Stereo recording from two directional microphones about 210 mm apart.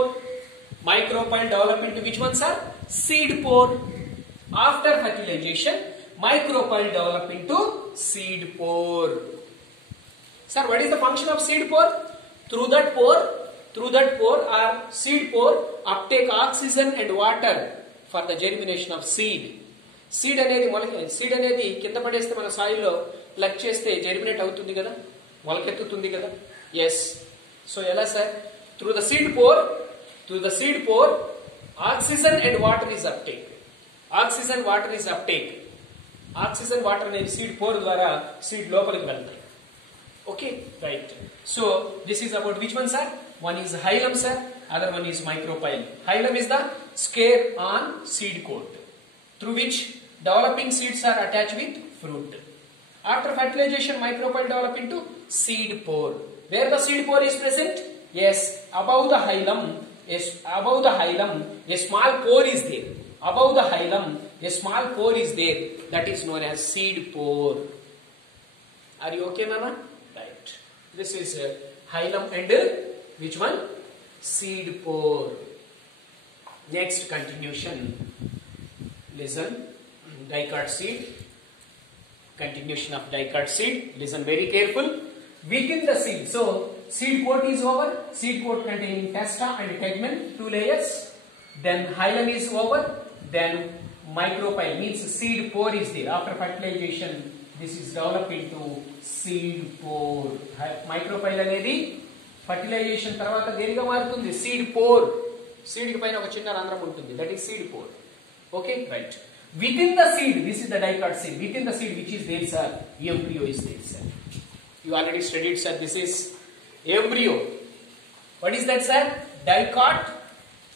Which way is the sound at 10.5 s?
25° right (ahead or behind).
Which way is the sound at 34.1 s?
25° right (ahead or behind).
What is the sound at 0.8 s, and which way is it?
A man's voice, 25° right (ahead or behind).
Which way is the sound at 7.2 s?
20° right (ahead or behind).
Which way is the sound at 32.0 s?
25° right (ahead or behind).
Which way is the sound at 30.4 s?
20° right (ahead or behind).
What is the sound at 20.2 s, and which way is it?
Speech, 25° right (ahead or behind).